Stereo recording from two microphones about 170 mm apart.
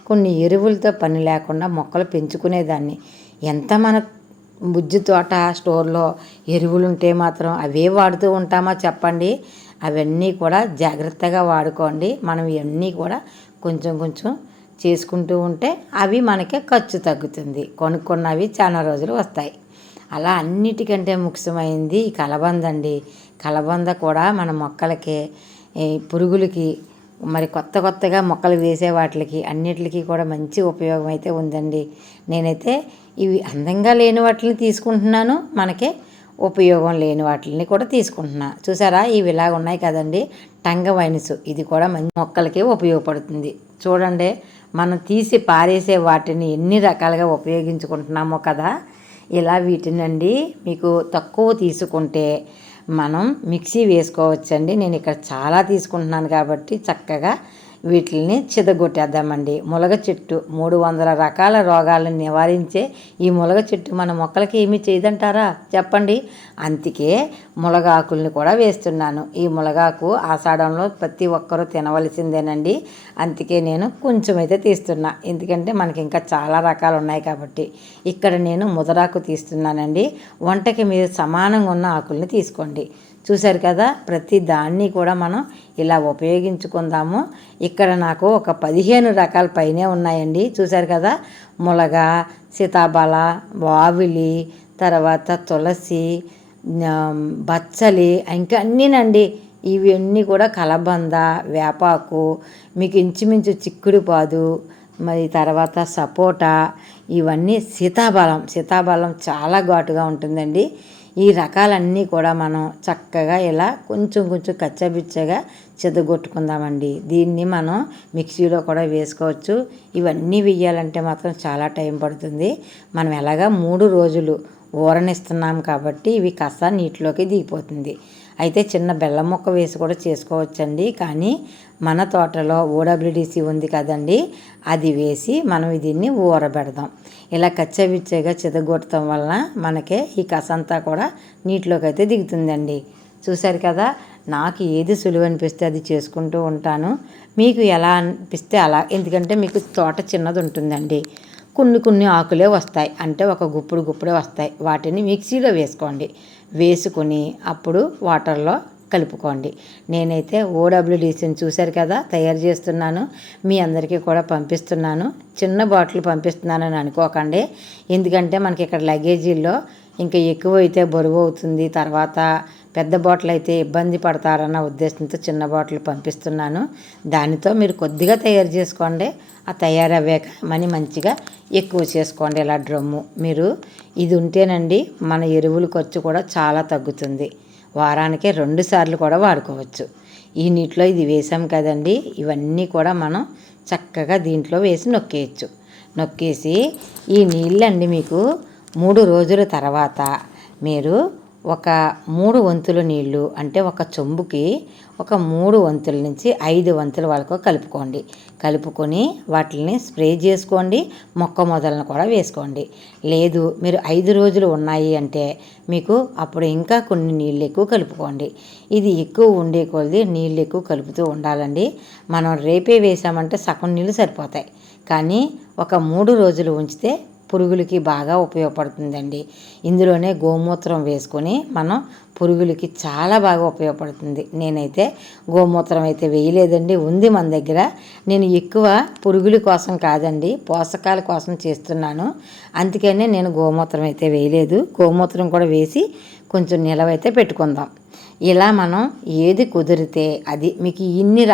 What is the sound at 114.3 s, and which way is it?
A woman's voice, centre (ahead or behind).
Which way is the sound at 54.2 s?
Centre (ahead or behind).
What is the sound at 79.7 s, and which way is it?
A woman's voice, 5° left (ahead or behind).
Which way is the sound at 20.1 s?
Centre (ahead or behind).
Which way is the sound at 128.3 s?
5° left (ahead or behind).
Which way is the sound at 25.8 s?
Centre (ahead or behind).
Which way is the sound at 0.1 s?
5° right (ahead or behind).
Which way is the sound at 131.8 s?
Centre (ahead or behind).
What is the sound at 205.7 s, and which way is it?
A woman's voice, centre (ahead or behind).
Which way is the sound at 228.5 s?
Centre (ahead or behind).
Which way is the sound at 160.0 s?
Centre (ahead or behind).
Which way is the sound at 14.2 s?
5° right (ahead or behind).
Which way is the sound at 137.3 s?
Centre (ahead or behind).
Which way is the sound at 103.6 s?
Centre (ahead or behind).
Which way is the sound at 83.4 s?
5° left (ahead or behind).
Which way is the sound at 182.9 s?
5° right (ahead or behind).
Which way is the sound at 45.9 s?
5° left (ahead or behind).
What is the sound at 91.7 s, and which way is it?
A woman's voice, 5° left (ahead or behind).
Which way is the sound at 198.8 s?
Centre (ahead or behind).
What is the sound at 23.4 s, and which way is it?
A woman's voice, centre (ahead or behind).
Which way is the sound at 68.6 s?
5° left (ahead or behind).